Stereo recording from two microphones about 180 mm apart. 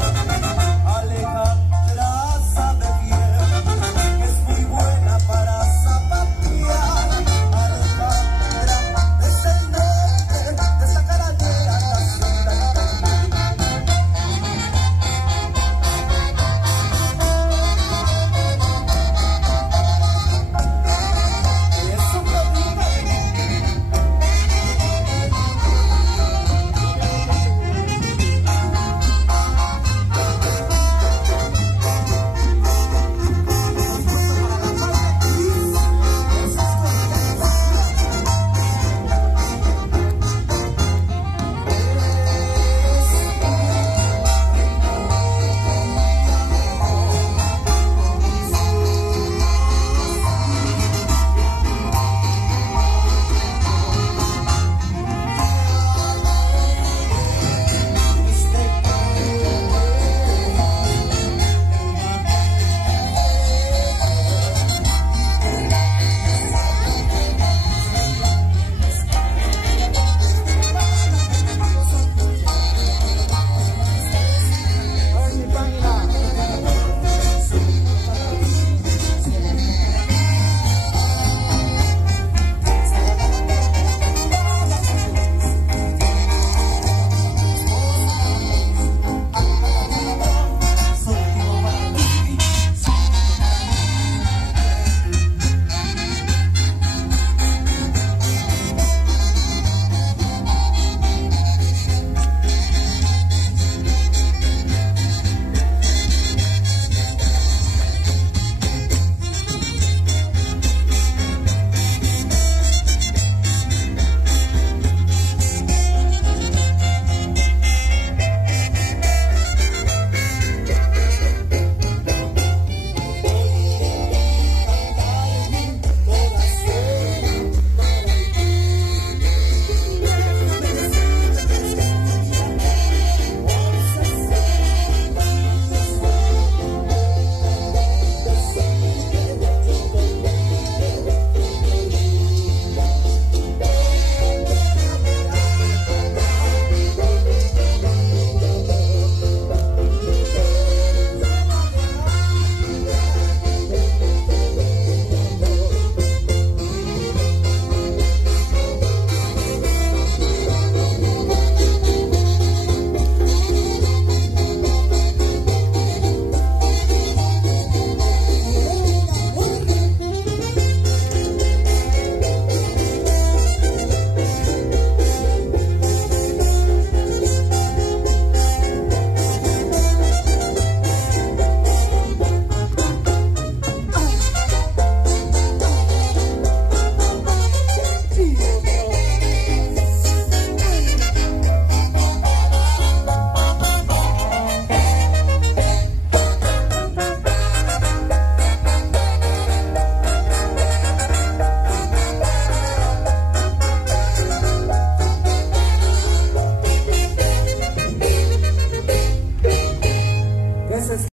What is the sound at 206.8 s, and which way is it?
Music, 50° left (ahead or behind).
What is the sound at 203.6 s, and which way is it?
Music, 15° left (ahead or behind).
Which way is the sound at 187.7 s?
45° left (ahead or behind).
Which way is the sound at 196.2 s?
20° left (ahead or behind).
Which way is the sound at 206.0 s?
35° left (ahead or behind).